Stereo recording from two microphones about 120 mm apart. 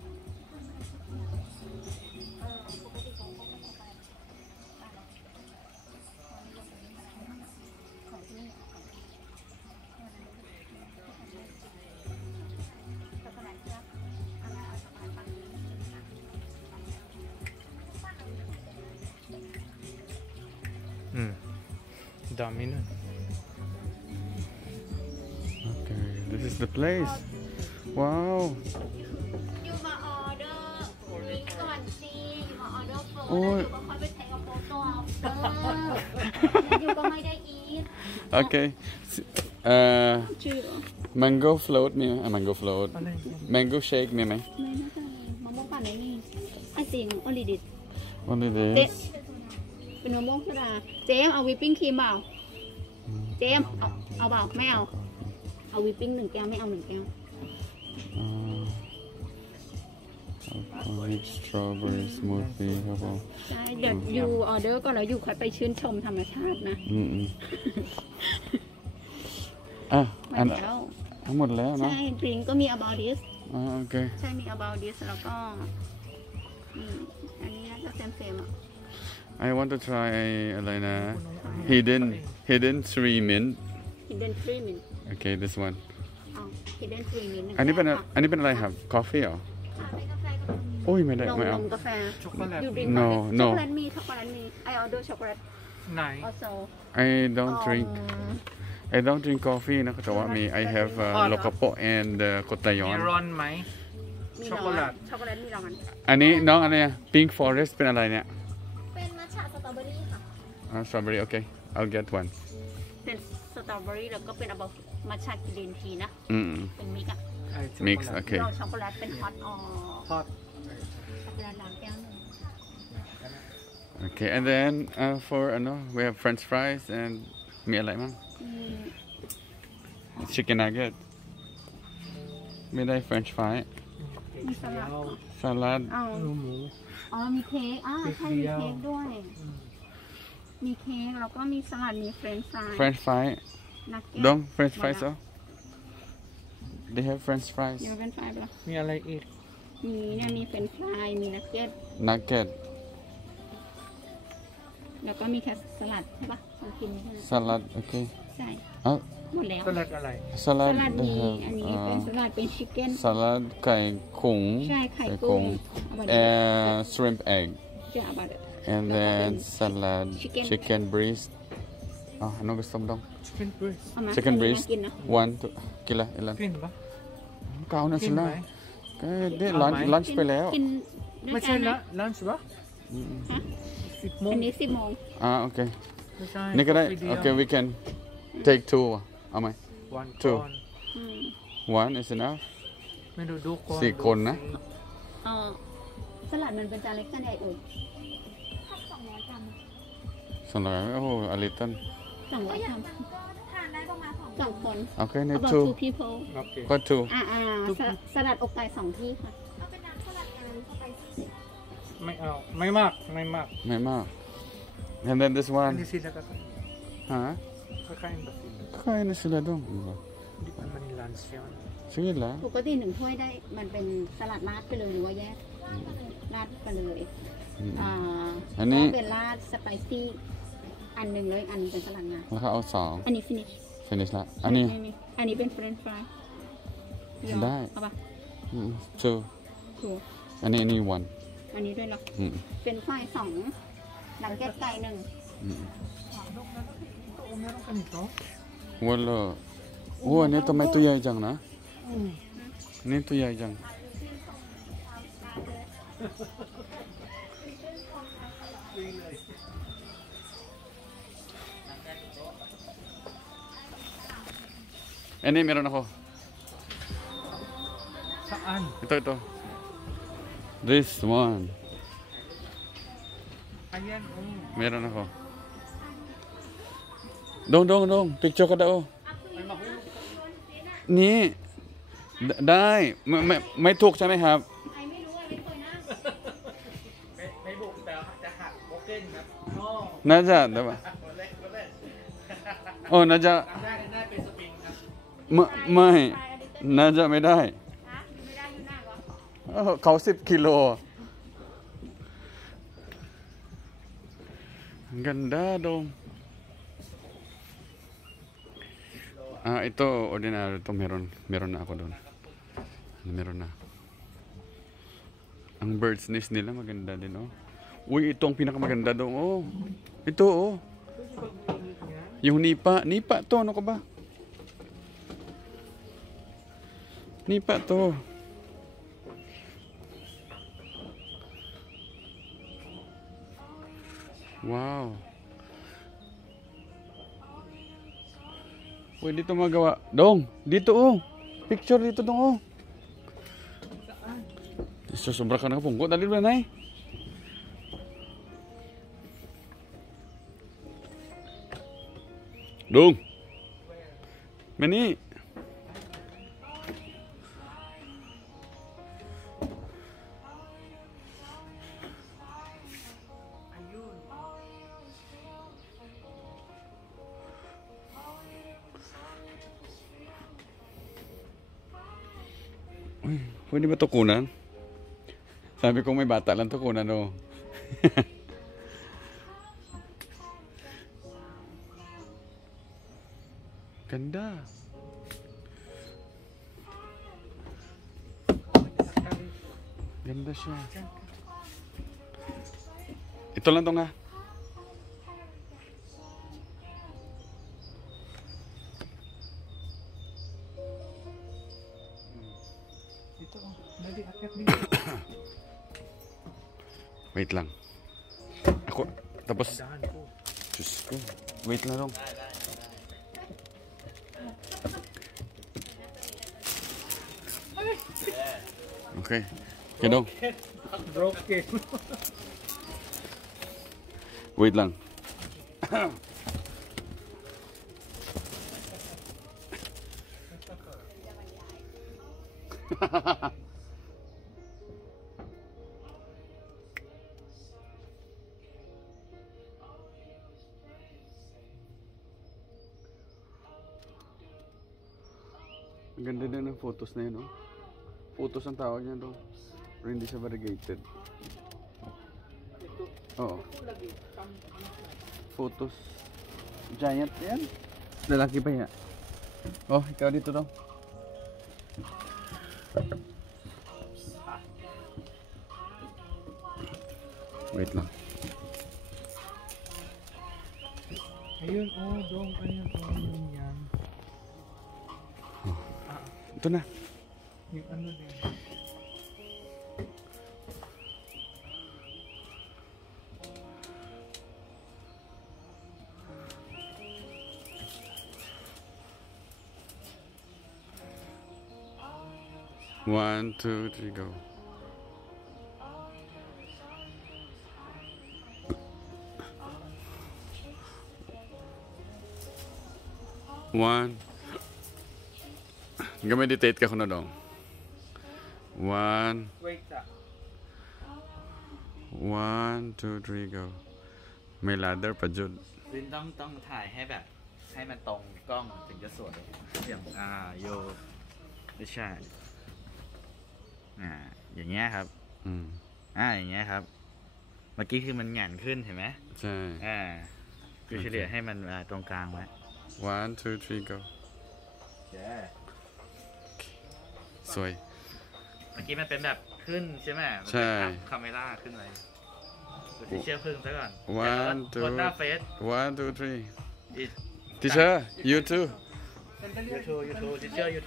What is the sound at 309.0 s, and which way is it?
Speech, 10° right (ahead or behind).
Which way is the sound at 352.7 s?
30° right (ahead or behind).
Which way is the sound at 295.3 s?
30° right (ahead or behind).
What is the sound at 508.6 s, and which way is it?
Speech, 5° right (ahead or behind).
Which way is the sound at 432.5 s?
Centre (ahead or behind).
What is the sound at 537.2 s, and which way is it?
Speech, centre (ahead or behind).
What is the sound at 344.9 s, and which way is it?
Speech, 60° right (ahead or behind).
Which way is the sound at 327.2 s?
30° right (ahead or behind).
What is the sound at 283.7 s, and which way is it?
Speech, 40° right (ahead or behind).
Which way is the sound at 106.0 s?
35° right (ahead or behind).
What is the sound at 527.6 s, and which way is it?
A man's voice, 25° left (ahead or behind).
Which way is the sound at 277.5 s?
45° right (ahead or behind).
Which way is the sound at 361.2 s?
25° right (ahead or behind).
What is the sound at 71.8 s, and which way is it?
Speech, 70° right (ahead or behind).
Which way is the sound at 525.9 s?
25° left (ahead or behind).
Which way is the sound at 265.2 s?
Centre (ahead or behind).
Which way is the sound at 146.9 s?
30° right (ahead or behind).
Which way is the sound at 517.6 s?
20° left (ahead or behind).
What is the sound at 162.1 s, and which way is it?
Speech, 55° right (ahead or behind).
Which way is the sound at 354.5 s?
15° right (ahead or behind).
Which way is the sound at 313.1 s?
Centre (ahead or behind).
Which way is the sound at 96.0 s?
5° right (ahead or behind).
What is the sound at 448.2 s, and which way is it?
Speech, 15° right (ahead or behind).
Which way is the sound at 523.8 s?
15° left (ahead or behind).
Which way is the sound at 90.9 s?
35° right (ahead or behind).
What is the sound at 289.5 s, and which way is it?
A man's voice, 15° right (ahead or behind).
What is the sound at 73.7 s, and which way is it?
Speech, 35° right (ahead or behind).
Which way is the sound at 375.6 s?
10° right (ahead or behind).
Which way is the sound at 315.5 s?
15° right (ahead or behind).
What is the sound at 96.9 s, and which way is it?
Speech, 30° right (ahead or behind).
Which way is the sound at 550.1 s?
5° right (ahead or behind).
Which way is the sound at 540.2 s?
5° right (ahead or behind).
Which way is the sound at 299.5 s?
25° right (ahead or behind).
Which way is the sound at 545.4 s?
Centre (ahead or behind).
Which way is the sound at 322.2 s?
35° right (ahead or behind).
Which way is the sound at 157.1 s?
45° right (ahead or behind).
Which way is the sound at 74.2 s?
15° right (ahead or behind).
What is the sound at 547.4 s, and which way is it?
Speech, 5° right (ahead or behind).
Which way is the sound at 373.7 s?
10° right (ahead or behind).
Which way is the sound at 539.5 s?
15° right (ahead or behind).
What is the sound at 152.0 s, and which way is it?
Speech, 40° right (ahead or behind).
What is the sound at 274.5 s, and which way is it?
A man's voice, 5° right (ahead or behind).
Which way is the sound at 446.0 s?
5° right (ahead or behind).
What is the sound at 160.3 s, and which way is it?
Speech, 40° right (ahead or behind).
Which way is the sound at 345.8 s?
25° right (ahead or behind).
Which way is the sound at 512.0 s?
25° right (ahead or behind).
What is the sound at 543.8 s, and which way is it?
Speech, centre (ahead or behind).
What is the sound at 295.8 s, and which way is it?
A man's voice, 15° right (ahead or behind).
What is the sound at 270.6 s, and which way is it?
Speech, 40° right (ahead or behind).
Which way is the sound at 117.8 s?
10° right (ahead or behind).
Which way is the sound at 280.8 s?
40° right (ahead or behind).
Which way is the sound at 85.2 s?
35° right (ahead or behind).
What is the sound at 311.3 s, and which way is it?
A man's voice, 25° right (ahead or behind).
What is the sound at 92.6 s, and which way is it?
Speech, 25° right (ahead or behind).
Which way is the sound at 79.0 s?
30° right (ahead or behind).